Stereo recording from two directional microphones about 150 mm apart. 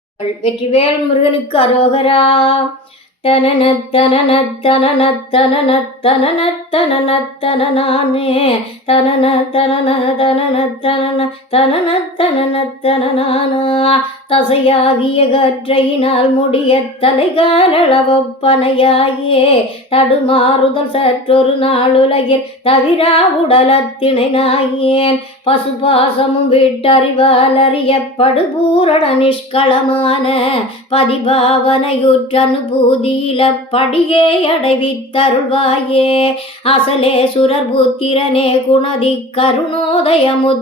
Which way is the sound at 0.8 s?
35° left (ahead or behind).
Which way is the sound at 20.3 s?
35° left (ahead or behind).